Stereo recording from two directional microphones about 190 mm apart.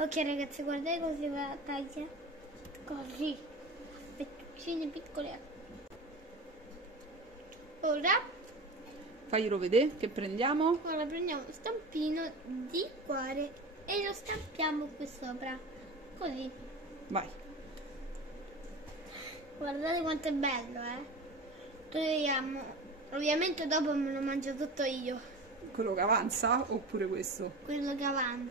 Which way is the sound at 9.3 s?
35° right (ahead or behind).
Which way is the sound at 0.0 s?
40° right (ahead or behind).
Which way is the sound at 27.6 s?
40° right (ahead or behind).